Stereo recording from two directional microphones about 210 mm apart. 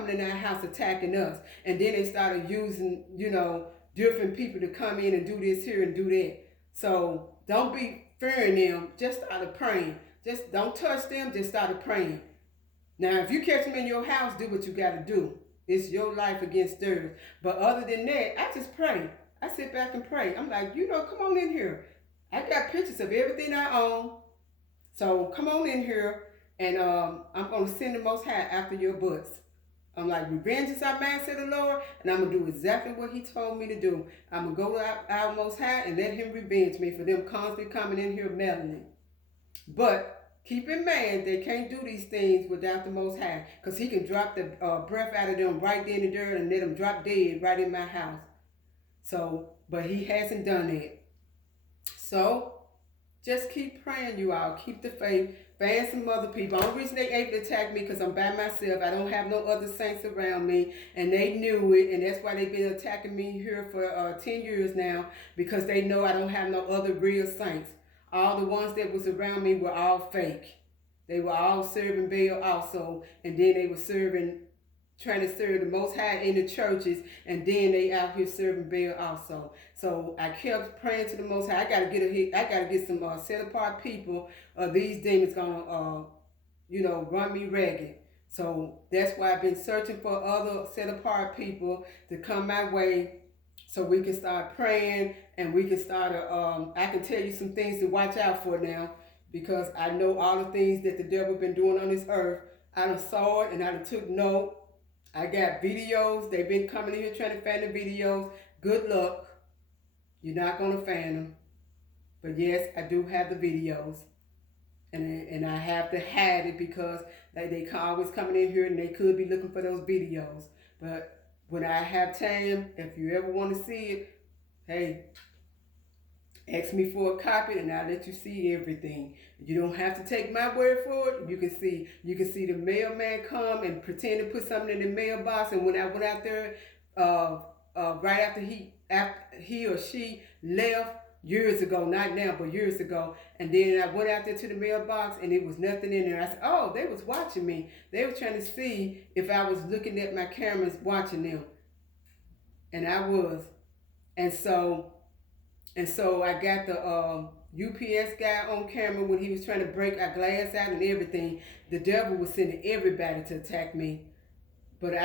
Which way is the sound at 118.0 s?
50° left (ahead or behind).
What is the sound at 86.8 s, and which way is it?
A woman's voice, 50° left (ahead or behind).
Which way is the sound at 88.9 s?
50° left (ahead or behind).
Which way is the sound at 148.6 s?
45° left (ahead or behind).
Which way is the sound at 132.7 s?
50° left (ahead or behind).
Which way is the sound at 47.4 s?
50° left (ahead or behind).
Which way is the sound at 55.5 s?
50° left (ahead or behind).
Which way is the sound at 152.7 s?
50° left (ahead or behind).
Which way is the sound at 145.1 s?
50° left (ahead or behind).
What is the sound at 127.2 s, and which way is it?
Speech, 50° left (ahead or behind).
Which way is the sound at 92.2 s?
55° left (ahead or behind).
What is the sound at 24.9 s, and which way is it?
A woman's voice, 55° left (ahead or behind).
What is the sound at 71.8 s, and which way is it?
A woman's voice, 45° left (ahead or behind).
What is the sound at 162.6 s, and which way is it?
A man's voice, 50° left (ahead or behind).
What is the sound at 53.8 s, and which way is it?
Speech, 50° left (ahead or behind).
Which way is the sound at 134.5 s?
45° left (ahead or behind).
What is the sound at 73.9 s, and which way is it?
A woman's voice, 50° left (ahead or behind).